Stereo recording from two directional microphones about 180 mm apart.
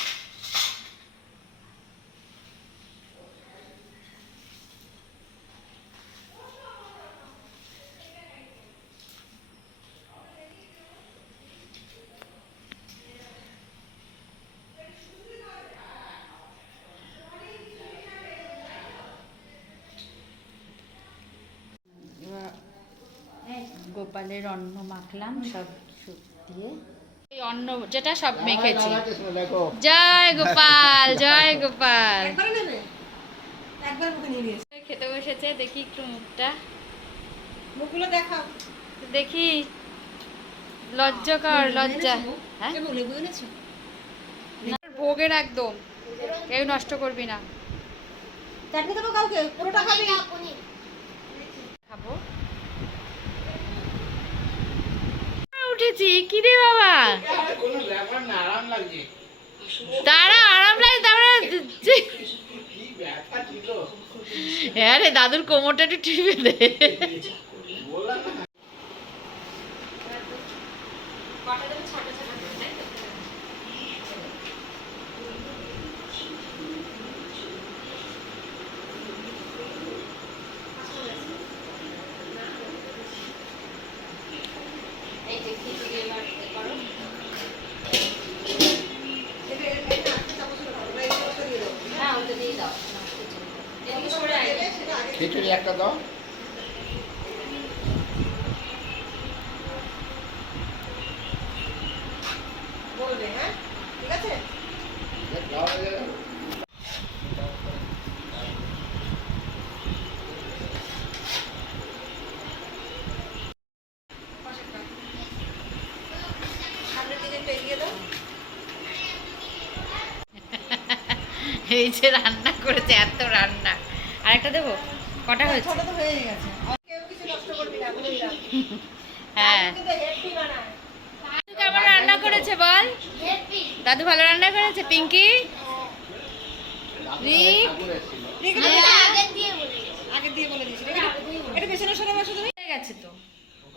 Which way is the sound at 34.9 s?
10° left (ahead or behind).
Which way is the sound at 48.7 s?
15° left (ahead or behind).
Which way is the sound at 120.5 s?
Centre (ahead or behind).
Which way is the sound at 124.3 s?
10° right (ahead or behind).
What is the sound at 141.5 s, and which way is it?
Speech, 65° right (ahead or behind).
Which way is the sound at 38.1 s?
25° left (ahead or behind).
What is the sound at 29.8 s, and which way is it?
A woman's voice, centre (ahead or behind).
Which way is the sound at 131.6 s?
5° left (ahead or behind).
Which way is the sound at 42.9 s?
45° right (ahead or behind).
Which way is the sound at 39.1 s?
5° right (ahead or behind).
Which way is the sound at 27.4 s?
5° right (ahead or behind).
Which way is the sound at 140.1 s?
35° right (ahead or behind).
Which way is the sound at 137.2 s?
20° left (ahead or behind).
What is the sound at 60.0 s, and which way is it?
A woman's voice, centre (ahead or behind).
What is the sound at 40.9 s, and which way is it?
A woman's voice, 5° right (ahead or behind).